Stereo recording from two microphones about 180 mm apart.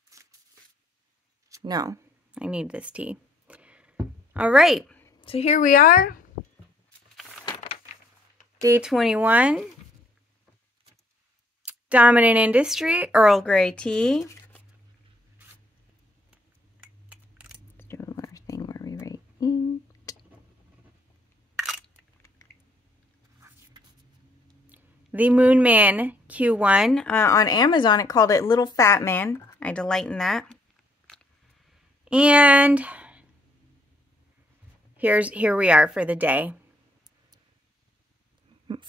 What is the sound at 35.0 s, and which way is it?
A woman's voice, 10° right (ahead or behind).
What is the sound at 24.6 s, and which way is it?
Speech, 10° right (ahead or behind).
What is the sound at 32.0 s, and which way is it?
Speech, 5° right (ahead or behind).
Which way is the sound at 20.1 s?
20° left (ahead or behind).